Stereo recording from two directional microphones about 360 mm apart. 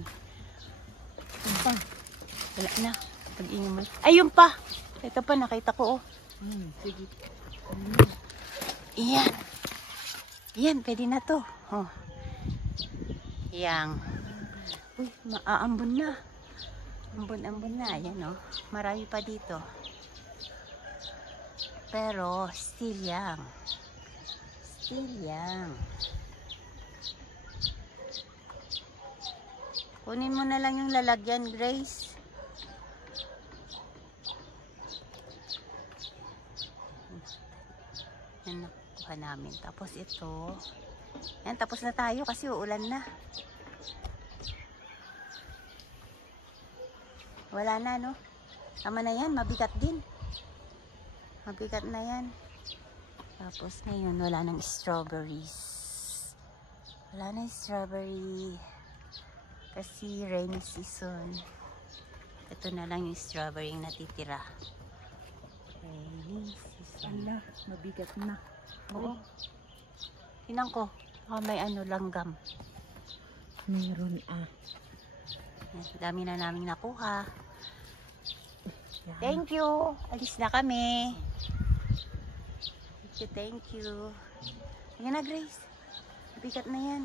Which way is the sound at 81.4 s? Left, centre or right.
Centre.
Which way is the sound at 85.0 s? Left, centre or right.
Centre.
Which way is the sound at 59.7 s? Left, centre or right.
Centre.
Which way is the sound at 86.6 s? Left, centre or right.
Centre.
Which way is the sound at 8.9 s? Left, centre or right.
Centre.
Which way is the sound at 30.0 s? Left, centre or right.
Centre.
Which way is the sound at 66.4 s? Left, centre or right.
Centre.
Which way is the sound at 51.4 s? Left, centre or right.
Centre.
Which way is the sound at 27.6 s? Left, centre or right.
Centre.